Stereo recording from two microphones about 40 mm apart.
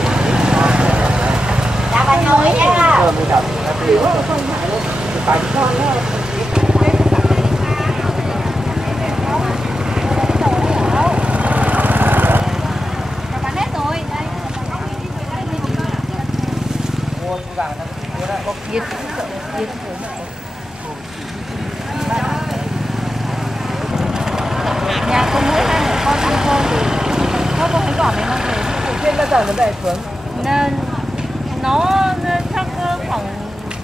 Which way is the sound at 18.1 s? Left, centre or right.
Centre.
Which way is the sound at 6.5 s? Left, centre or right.
Centre.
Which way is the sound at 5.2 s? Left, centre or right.
Right.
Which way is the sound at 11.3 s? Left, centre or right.
Right.